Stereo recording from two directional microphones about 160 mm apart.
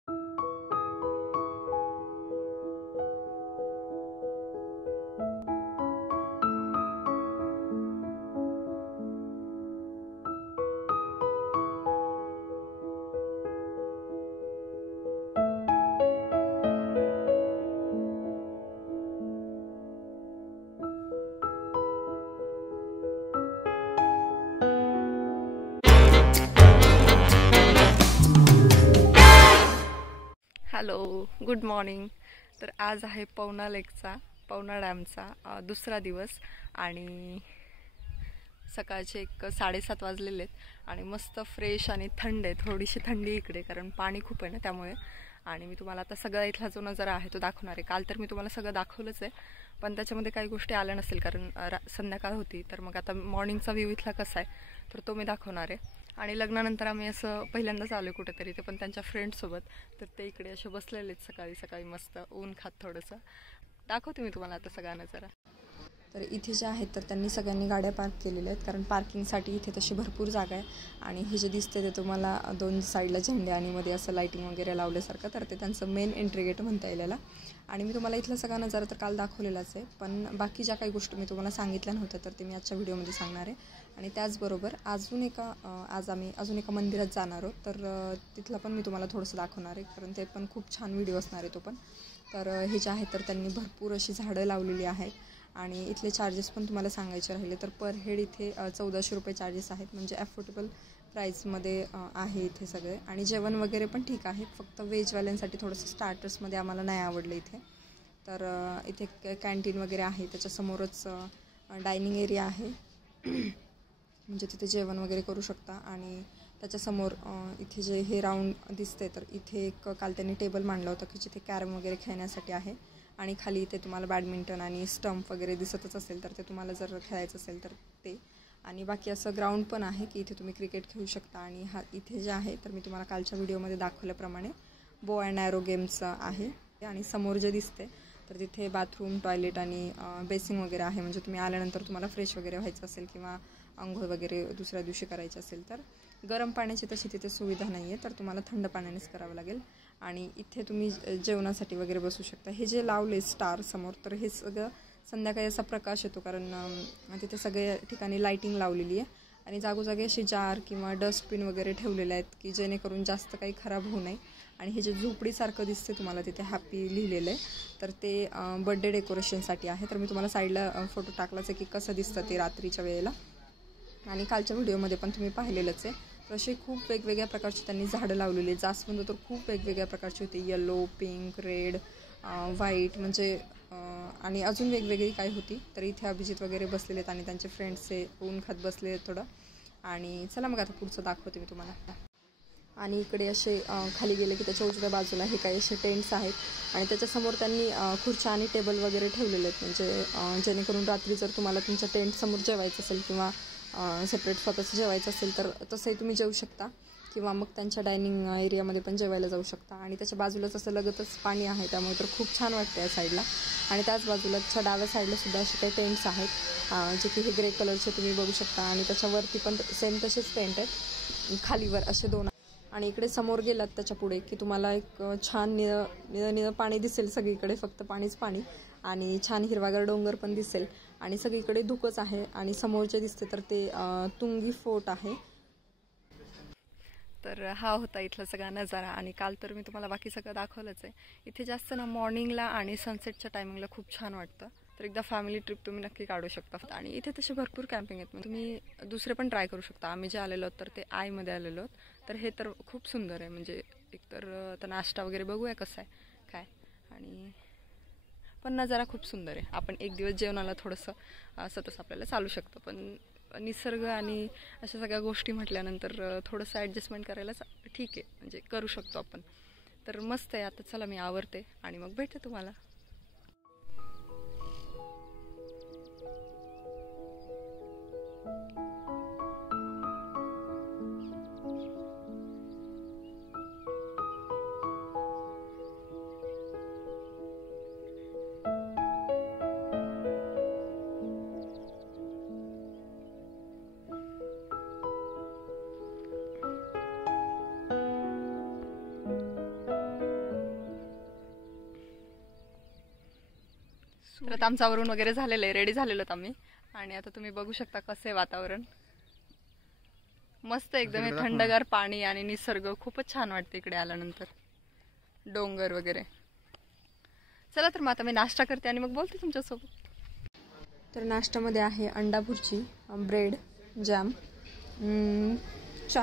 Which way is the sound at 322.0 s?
5° right (ahead or behind).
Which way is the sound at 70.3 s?
15° right (ahead or behind).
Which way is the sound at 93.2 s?
20° right (ahead or behind).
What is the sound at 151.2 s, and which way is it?
Speech, 10° right (ahead or behind).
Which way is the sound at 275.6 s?
60° right (ahead or behind).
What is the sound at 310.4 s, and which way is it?
Speech, centre (ahead or behind).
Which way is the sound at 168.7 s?
15° right (ahead or behind).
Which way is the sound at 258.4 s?
10° left (ahead or behind).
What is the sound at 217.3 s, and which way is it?
A woman's voice, 20° right (ahead or behind).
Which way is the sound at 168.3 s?
5° right (ahead or behind).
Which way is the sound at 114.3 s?
20° right (ahead or behind).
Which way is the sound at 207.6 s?
25° right (ahead or behind).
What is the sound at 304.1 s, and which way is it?
A woman's voice, centre (ahead or behind).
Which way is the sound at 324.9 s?
Centre (ahead or behind).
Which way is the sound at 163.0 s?
15° right (ahead or behind).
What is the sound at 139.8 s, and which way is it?
Speech, 15° right (ahead or behind).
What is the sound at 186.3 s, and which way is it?
Speech, 20° right (ahead or behind).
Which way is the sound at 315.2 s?
25° right (ahead or behind).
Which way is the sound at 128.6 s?
5° right (ahead or behind).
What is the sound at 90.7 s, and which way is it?
Speech, 20° right (ahead or behind).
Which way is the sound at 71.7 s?
25° right (ahead or behind).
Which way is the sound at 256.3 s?
5° right (ahead or behind).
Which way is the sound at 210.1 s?
20° right (ahead or behind).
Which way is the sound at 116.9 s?
10° right (ahead or behind).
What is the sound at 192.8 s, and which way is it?
Speech, 20° right (ahead or behind).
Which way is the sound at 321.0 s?
15° right (ahead or behind).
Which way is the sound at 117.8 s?
20° right (ahead or behind).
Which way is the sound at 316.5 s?
45° right (ahead or behind).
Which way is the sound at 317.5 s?
5° right (ahead or behind).